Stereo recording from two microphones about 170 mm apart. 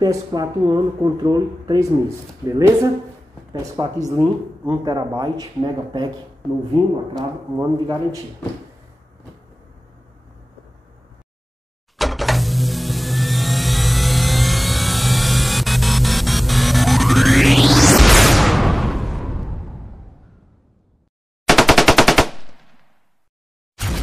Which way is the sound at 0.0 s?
20° right (ahead or behind).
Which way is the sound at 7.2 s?
20° right (ahead or behind).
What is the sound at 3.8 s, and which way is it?
Speech, 25° right (ahead or behind).